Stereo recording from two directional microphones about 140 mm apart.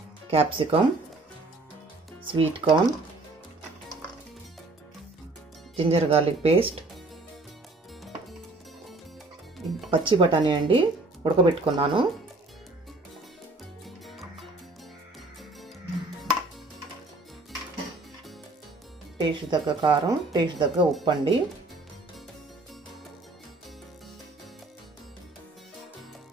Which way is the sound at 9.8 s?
35° right (ahead or behind).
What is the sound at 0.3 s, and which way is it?
Speech, 40° right (ahead or behind).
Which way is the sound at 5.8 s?
45° right (ahead or behind).